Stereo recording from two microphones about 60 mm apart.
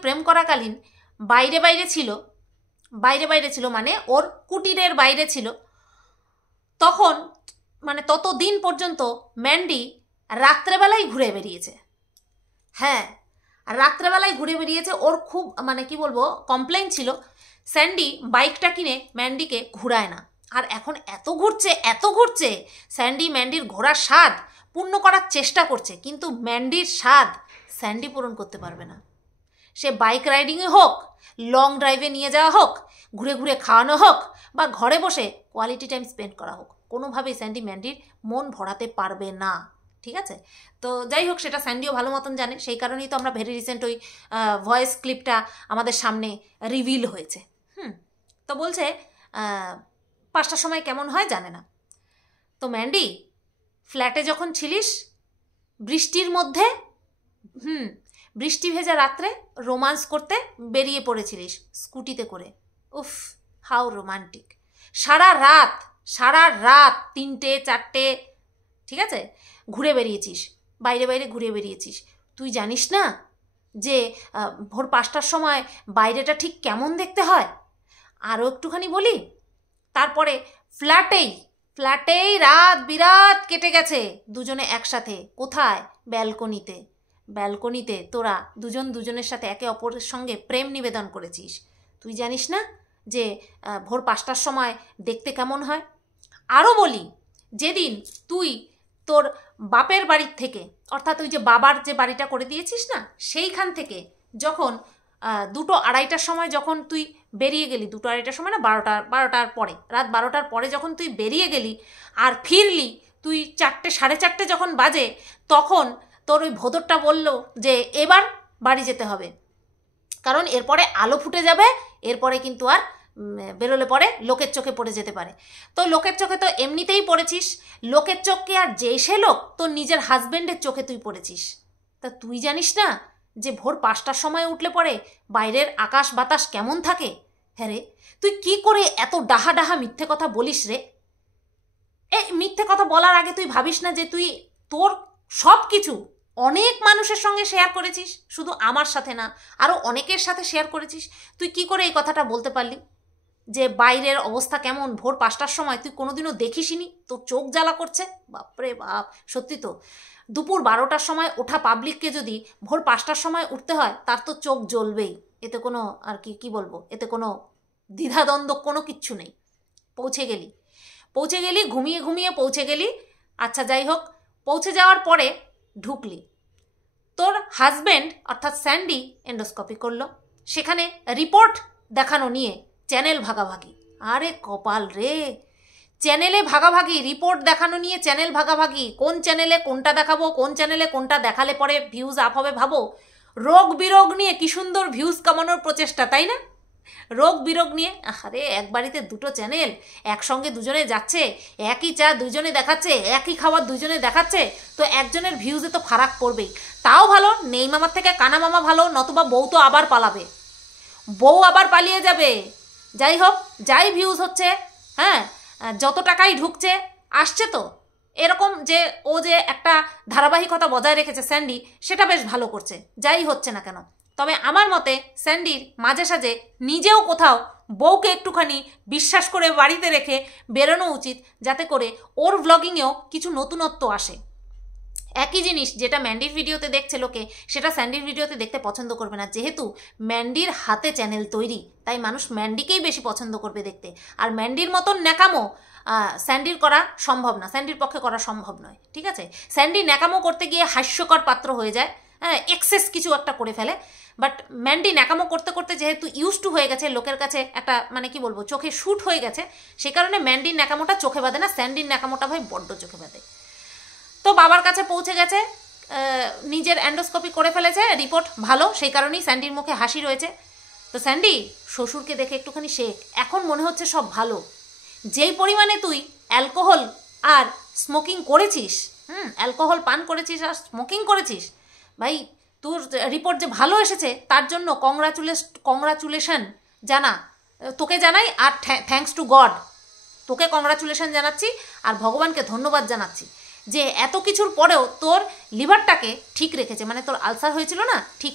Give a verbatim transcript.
প্রেম করাকালীন বাইরে বাইরে ছিল, বাইরে বাইরে ছিল মানে ওর কুটিরের বাইরে ছিল, তখন মানে ততদিন পর্যন্ত ম্যান্ডি রাত্রেবেলায় ঘুরে বেরিয়েছে। হ্যাঁ, রাত্রেবেলায় ঘুরে বেরিয়েছে। ওর খুব মানে কি বলবো কমপ্লেইন ছিল, স্যান্ডি বাইকটা কিনে ম্যান্ডিকে ঘুরায় না। আর এখন এত ঘুরছে এত ঘুরছে স্যান্ডি ম্যান্ডির ঘোরার স্বাদ পূর্ণ করার চেষ্টা করছে, কিন্তু ম্যান্ডির স্বাদ স্যান্ডি পূরণ করতে পারবে না। সে বাইক রাইডিংয়ে হোক, লং ড্রাইভে নিয়ে যাওয়া হোক, ঘুরে ঘুরে খাওয়ানো হোক, বা ঘরে বসে কোয়ালিটি টাইম স্পেন্ড করা হোক, কোনোভাবেই স্যান্ডি ম্যান্ডির মন ভরাতে পারবে না। ঠিক আছে, তো যাই হোক সেটা স্যান্ডিও ভালো মতন জানে, সেই কারণেই তো আমরা ভেরি রিসেন্ট ওই ভয়েস ক্লিপটা আমাদের সামনে রিভিল হয়েছে। হুম তো বলছে পাঁচটার সময় কেমন হয় জানে না। তো ম্যান্ডি ফ্ল্যাটে যখন ছিলিস বৃষ্টির মধ্যে, হুম বৃষ্টি ভেজা রাত্রে রোমান্স করতে বেরিয়ে পড়েছিলিস স্কুটিতে করে। উফ হাউ রোমান্টিক। সারা রাত সারা রাত তিনটে চারটে ঠিক আছে ঘুরে বেরিয়েছিস, বাইরে বাইরে ঘুরে বেরিয়েছিস। তুই জানিস না যে ভোর পাঁচটার সময় বাইরেটা ঠিক কেমন দেখতে হয়? আরও একটুখানি বলি, তারপরে ফ্ল্যাটেই ফ্ল্যাটেই রাত বিরাত কেটে গেছে দুজনে একসাথে। কোথায়? ব্যালকনিতে। ব্যালকনিতে তোরা দুজন দুজনের সাথে একে অপরের সঙ্গে প্রেম নিবেদন করেছিস। তুই জানিস না যে ভোর পাঁচটার সময় দেখতে কেমন হয়? আরও বলি, যেদিন তুই তোর বাপের বাড়ির থেকে, অর্থাৎ ওই যে বাবার যে বাড়িটা করে দিয়েছিস না, সেইখান থেকে যখন দুটো আড়াইটার সময় যখন তুই বেরিয়ে গেলি, দুটো আড়াইটার সময় না বারোটা বারোটার পরে, রাত বারোটার পরে যখন তুই বেরিয়ে গেলি আর ফিরলি তুই চারটে সাড়ে চারটে যখন বাজে, তখন তোর ওই ভোদরটা বলল যে এবার বাড়ি যেতে হবে, কারণ এরপরে আলো ফুটে যাবে, এরপরে কিন্তু আর বেরোলে পরে লোকের চোখে পড়ে যেতে পারে। তো লোকের চোখে তো এমনিতেই পড়েছিস, লোকের চোখকে আর যে সে লোক তোর নিজের হাজব্যান্ডের চোখে তুই পড়েছিস। তা তুই জানিস না যে ভোর পাঁচটার সময় উঠলে পরে বাইরের আকাশ বাতাস কেমন থাকে? হ্যাঁ রে, তুই কি করে এত ডাহা ডাহা মিথ্যে কথা বলিস রে? এ মিথ্যে কথা বলার আগে তুই ভাবিস না যে তুই তোর সব কিছু অনেক মানুষের সঙ্গে শেয়ার করেছিস, শুধু আমার সাথে না আরও অনেকের সাথে শেয়ার করেছিস। তুই কি করে এই কথাটা বলতে পারলি যে বাইরের অবস্থা কেমন ভোর পাঁচটার সময় তুই কোনোদিনও দেখিসনি? তোর চোখ জ্বালা করছে? বাপরে বাপ, সত্যি তো দুপুর বারোটার সময় ওঠা পাবলিককে যদি ভোর পাঁচটার সময় উঠতে হয় তার তো চোখ জ্বলবেই, এতে কোনো আর কি কি বলবো, এতে কোনো দ্বিধাদ্বন্দ্ব কোনো কিচ্ছু নেই। পৌঁছে গেলি পৌঁছে গেলি ঘুমিয়ে ঘুমিয়ে পৌঁছে গেলি। আচ্ছা যাই হোক, পৌঁছে যাওয়ার পরে ঢুকলি, তোর হাজব্যান্ড অর্থাৎ স্যান্ডি এন্ডোস্কোপি করলো, সেখানে রিপোর্ট দেখানো নিয়ে চ্যানেল ভাগাভাগি। আরে কপাল রে, চ্যানেলে ভাগাভাগি, রিপোর্ট দেখানো নিয়ে চ্যানেল ভাগাভাগি। কোন চ্যানেলে কোনটা দেখাবো, কোন চ্যানেলে কোনটা দেখালে পরে ভিউজ আপ হবে ভাবো। রোগ বিরোগ নিয়ে কি সুন্দর ভিউজ কামানোর প্রচেষ্টা, তাই না? রোগ বিরোগ নিয়ে, আরে এক বাড়িতে দুটো চ্যানেল একসঙ্গে দুজনে যাচ্ছে, একই চা দুজনে দেখাচ্ছে, একই খাবার দুজনে দেখাচ্ছে, তো একজনের ভিউজে তো ফারাক পড়বেই। তাও ভালো নেই মামার থেকে কানা মামা ভালো, নতুবা বউ তো আবার পালাবে, বউ আবার পালিয়ে যাবে। যাই হোক, যাই ভিউজ হচ্ছে, হ্যাঁ যত টাকাই ঢুকছে আসছে, তো এরকম যে ও যে একটা ধারাবাহিকতা বজায় রেখেছে স্যান্ডি, সেটা বেশ ভালো করছে, যাই হচ্ছে না কেন। তবে আমার মতে স্যান্ডির মাঝে সাঝে নিজেও কোথাও বউকে একটুখানি বিশ্বাস করে বাড়িতে রেখে বেরোনো উচিত, যাতে করে ওর ভ্লগিংয়েও কিছু নতুনত্ব আসে। একই জিনিস যেটা ম্যান্ডির ভিডিওতে দেখছে লোকে, সেটা স্যান্ডির ভিডিওতে দেখতে পছন্দ করবে না। যেহেতু ম্যান্ডির হাতে চ্যানেল তৈরি, তাই মানুষ ম্যান্ডিকেই বেশি পছন্দ করবে দেখতে। আর ম্যান্ডির মতন ন্যাকামো স্যান্ডির করা সম্ভব না, স্যান্ডির পক্ষে করা সম্ভব নয়, ঠিক আছে? স্যান্ডি ন্যাকামো করতে গিয়ে হাস্যকর পাত্র হয়ে যায়, হ্যাঁ এক্সেস কিছু একটা করে ফেলে। বাট ম্যান্ডি ন্যাকামো করতে করতে যেহেতু ইউজ টু হয়ে গেছে, লোকের কাছে একটা মানে কি বলবো চোখে শ্যুট হয়ে গেছে, সেই কারণে ম্যান্ডির ন্যাকামোটা চোখে বাঁধে না, স্যান্ডির ন্যাকামোটা ভাই বড্ড চোখে বাঁধে। তো বাবার কাছে পৌঁছে গেছে, নিজের এন্ডোস্কোপি করে ফেলেছে, রিপোর্ট ভালো, সেই কারণেই স্যান্ডির মুখে হাসি রয়েছে। তো স্যান্ডি শ্বশুরকে দেখে একটুখানি শেখ, এখন মনে হচ্ছে সব ভালো। যেই পরিমাণে তুই অ্যালকোহল আর স্মোকিং করেছিস, হুম অ্যালকোহল পান করেছিস আর স্মোকিং করেছিস, ভাই তোর রিপোর্ট যে ভালো এসেছে তার জন্য কংগ্রাচুলেস কংগ্রাচুলেশন জানা, তোকে জানাই, আর থ্যাঙ্কস টু গড, তোকে কংগ্রাচুলেশন জানাচ্ছি আর ভগবানকে ধন্যবাদ জানাচ্ছি যে এত কিছুর পরেও তোর লিভারটাকে ঠিক রেখেছে, মানে তোর আলসার হয়েছিল না, ঠিক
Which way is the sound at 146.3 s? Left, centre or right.
Right.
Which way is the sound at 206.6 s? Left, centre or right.
Right.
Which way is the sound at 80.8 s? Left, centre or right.
Right.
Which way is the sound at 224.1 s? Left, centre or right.
Centre.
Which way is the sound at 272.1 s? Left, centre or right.
Right.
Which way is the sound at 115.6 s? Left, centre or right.
Centre.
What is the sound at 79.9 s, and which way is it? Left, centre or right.
A woman's voice, centre.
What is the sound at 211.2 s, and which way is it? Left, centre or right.
A woman's voice, centre.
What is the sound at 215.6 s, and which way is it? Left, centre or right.
A woman's voice, centre.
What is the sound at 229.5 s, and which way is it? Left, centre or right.
A woman's voice, right.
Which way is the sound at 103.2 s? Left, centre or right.
Centre.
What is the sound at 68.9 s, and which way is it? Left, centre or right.
A woman's voice, centre.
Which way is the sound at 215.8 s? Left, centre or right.
Centre.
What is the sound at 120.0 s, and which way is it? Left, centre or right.
Speech, centre.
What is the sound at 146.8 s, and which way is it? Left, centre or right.
A woman's voice, centre.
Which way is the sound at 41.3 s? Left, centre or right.
Centre.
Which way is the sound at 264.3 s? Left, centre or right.
Centre.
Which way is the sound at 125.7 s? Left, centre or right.
Centre.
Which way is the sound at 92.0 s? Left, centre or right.
Right.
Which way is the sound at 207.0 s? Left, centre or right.
Centre.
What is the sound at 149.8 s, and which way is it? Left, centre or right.
Speech, centre.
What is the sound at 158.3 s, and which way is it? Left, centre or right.
A woman's voice, centre.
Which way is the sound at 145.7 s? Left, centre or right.
Centre.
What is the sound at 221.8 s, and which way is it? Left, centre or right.
A woman's voice, centre.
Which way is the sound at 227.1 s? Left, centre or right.
Right.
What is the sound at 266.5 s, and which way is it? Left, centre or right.
A woman's voice, centre.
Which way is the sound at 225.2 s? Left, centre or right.
Centre.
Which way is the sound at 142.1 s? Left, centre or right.
Right.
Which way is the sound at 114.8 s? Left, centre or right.
Right.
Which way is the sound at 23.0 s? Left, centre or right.
Centre.